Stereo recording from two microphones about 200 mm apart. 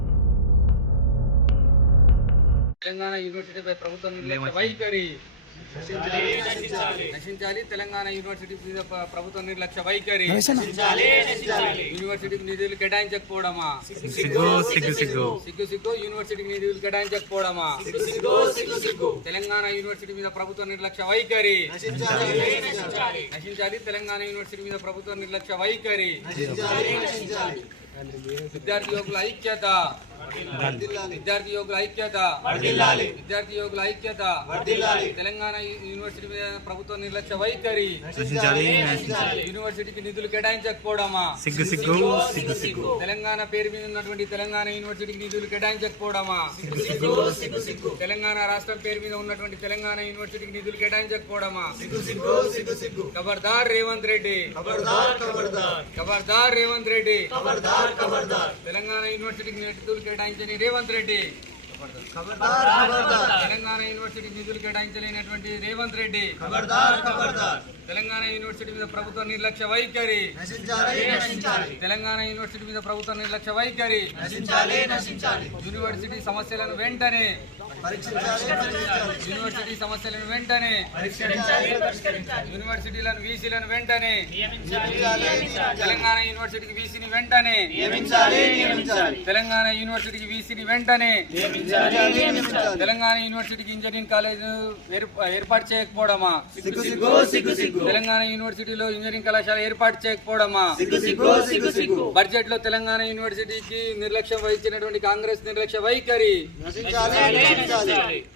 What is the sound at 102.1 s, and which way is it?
A man's voice, 20° left (ahead or behind).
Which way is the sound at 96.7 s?
15° left (ahead or behind).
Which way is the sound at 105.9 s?
25° left (ahead or behind).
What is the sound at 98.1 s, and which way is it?
A man's voice, 25° left (ahead or behind).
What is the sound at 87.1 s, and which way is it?
Speech, 10° left (ahead or behind).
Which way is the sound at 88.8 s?
5° left (ahead or behind).